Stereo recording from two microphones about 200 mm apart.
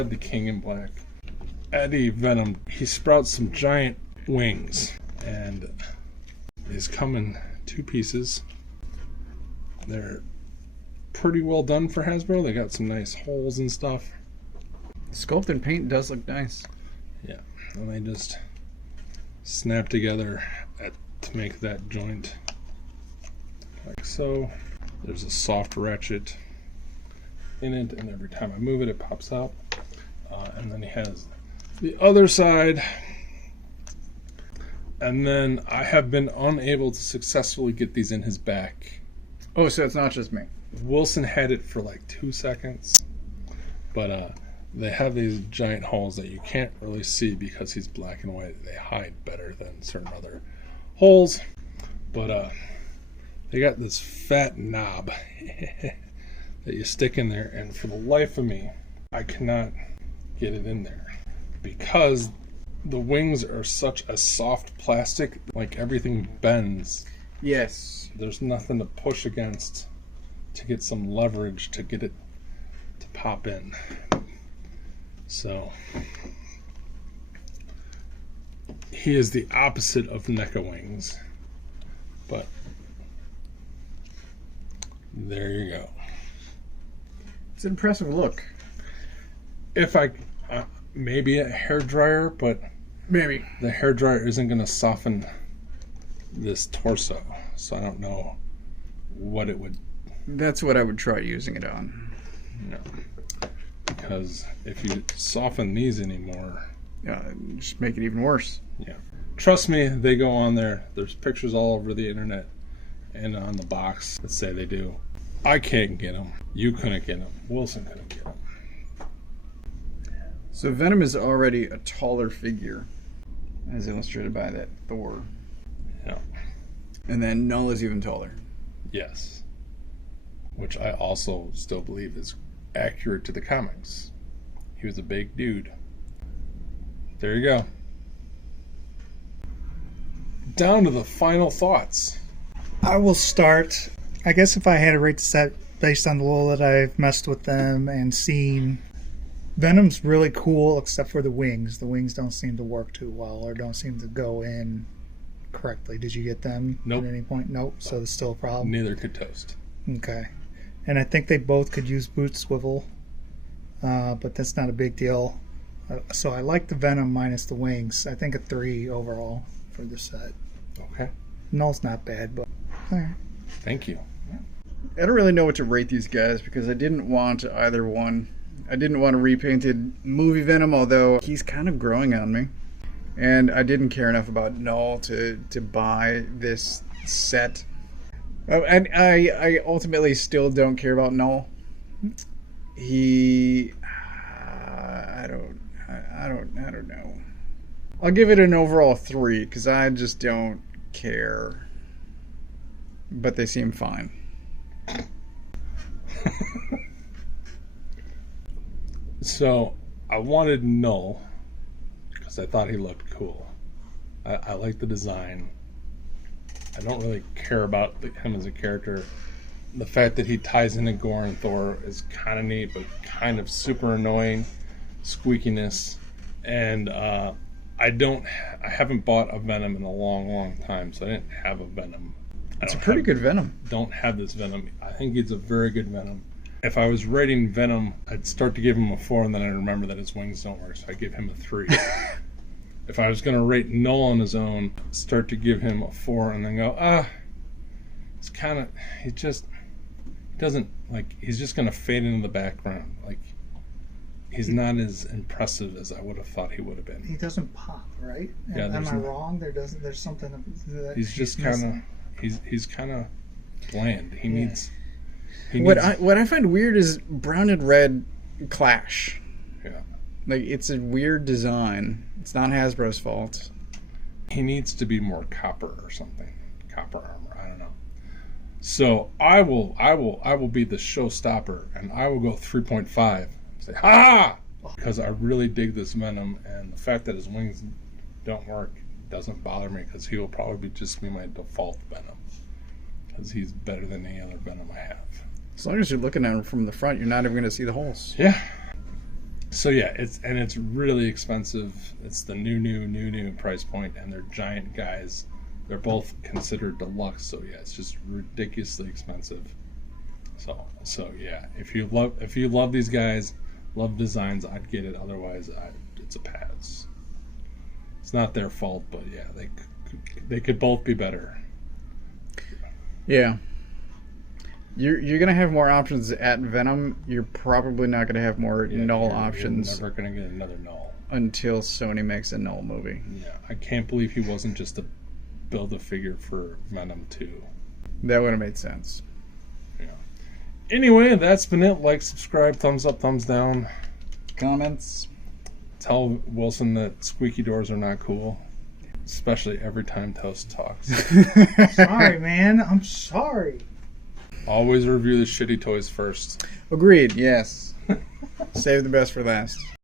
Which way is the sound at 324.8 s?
50° right (ahead or behind).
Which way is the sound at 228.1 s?
50° left (ahead or behind).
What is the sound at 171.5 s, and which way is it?
Speech, 50° right (ahead or behind).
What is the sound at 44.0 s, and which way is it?
Speech, 50° left (ahead or behind).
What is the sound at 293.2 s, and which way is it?
Speech, 50° left (ahead or behind).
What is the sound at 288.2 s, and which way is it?
Speech, 60° left (ahead or behind).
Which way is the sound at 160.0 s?
50° right (ahead or behind).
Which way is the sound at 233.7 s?
60° left (ahead or behind).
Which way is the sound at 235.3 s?
45° left (ahead or behind).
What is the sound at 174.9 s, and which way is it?
Speech, 55° right (ahead or behind).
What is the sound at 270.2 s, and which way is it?
Speech, 45° right (ahead or behind).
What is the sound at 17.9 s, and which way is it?
Speech, 45° left (ahead or behind).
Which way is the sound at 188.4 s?
50° right (ahead or behind).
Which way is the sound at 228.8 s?
70° left (ahead or behind).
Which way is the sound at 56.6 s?
35° left (ahead or behind).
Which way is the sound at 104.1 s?
55° left (ahead or behind).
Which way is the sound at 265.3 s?
50° right (ahead or behind).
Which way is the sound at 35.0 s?
65° left (ahead or behind).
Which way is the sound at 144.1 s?
40° right (ahead or behind).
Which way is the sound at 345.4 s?
60° left (ahead or behind).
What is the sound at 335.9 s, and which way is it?
Speech, 55° left (ahead or behind).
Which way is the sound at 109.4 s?
50° left (ahead or behind).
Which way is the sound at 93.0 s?
50° right (ahead or behind).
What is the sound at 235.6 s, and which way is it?
Speech, 65° left (ahead or behind).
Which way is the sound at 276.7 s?
50° left (ahead or behind).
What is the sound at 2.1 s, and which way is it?
Speech, 50° left (ahead or behind).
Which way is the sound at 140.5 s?
50° left (ahead or behind).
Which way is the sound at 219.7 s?
45° left (ahead or behind).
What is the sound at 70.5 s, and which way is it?
Speech, 45° left (ahead or behind).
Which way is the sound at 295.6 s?
50° right (ahead or behind).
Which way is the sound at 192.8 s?
50° right (ahead or behind).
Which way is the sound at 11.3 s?
55° left (ahead or behind).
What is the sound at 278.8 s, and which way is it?
Speech, 60° left (ahead or behind).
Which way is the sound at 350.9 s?
45° right (ahead or behind).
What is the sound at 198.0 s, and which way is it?
Speech, 50° right (ahead or behind).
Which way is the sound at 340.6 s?
55° left (ahead or behind).